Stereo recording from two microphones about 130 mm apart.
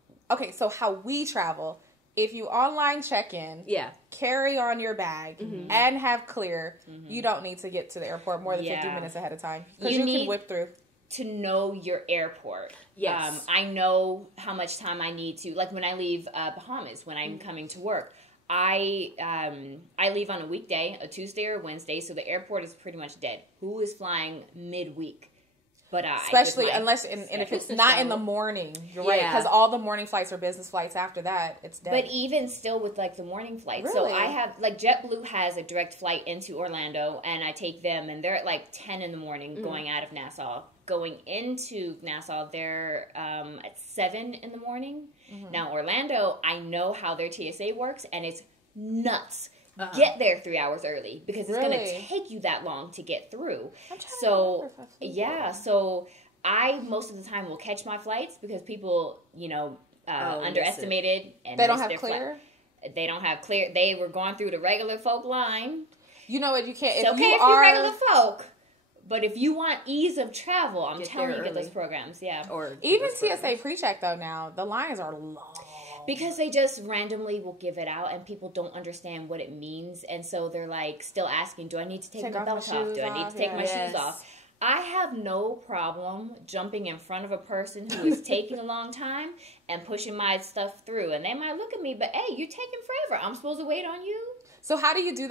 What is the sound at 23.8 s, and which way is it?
A woman's voice, 55° right (ahead or behind).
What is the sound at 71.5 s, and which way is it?
A woman's voice, 60° right (ahead or behind).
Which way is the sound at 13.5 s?
55° right (ahead or behind).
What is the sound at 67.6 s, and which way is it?
A woman's voice, 55° right (ahead or behind).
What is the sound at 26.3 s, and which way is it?
A woman's voice, 20° right (ahead or behind).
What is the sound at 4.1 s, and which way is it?
A woman's voice, 20° right (ahead or behind).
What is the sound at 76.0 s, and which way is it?
A woman's voice, 55° right (ahead or behind).